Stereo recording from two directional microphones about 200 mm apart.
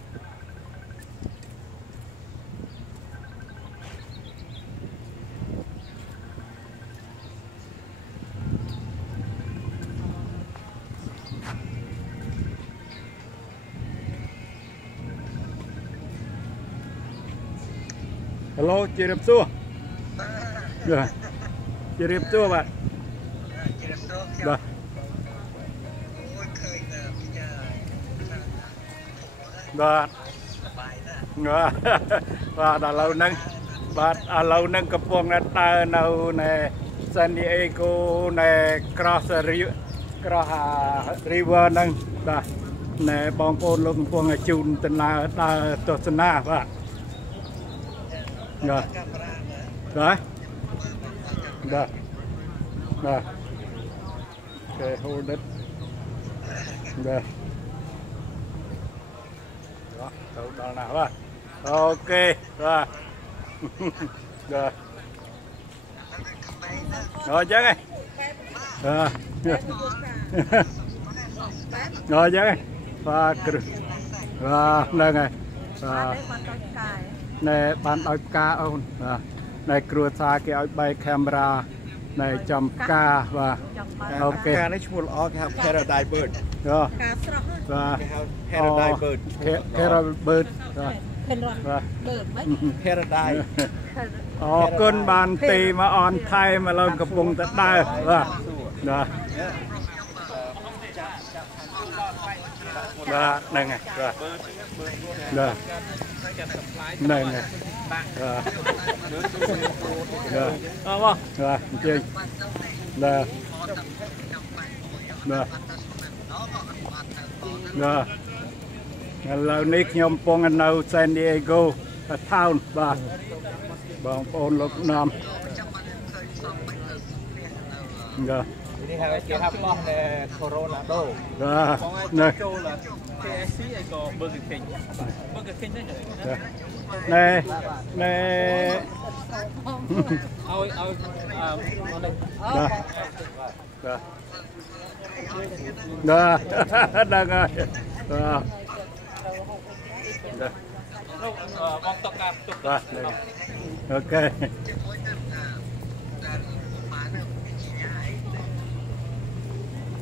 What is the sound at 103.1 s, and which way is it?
Speech, 10° left (ahead or behind).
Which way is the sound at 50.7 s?
15° left (ahead or behind).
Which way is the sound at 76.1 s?
15° right (ahead or behind).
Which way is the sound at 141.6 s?
20° left (ahead or behind).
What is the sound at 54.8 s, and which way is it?
Speech, 10° left (ahead or behind).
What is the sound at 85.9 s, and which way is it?
Speech, 40° left (ahead or behind).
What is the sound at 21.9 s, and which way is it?
Speech, 10° left (ahead or behind).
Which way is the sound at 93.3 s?
15° left (ahead or behind).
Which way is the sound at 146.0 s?
20° left (ahead or behind).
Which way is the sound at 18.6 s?
10° left (ahead or behind).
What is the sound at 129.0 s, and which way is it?
Speech, 45° right (ahead or behind).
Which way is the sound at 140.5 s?
25° right (ahead or behind).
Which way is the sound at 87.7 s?
15° left (ahead or behind).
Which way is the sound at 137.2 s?
10° left (ahead or behind).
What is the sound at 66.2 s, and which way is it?
Vehicle, 15° left (ahead or behind).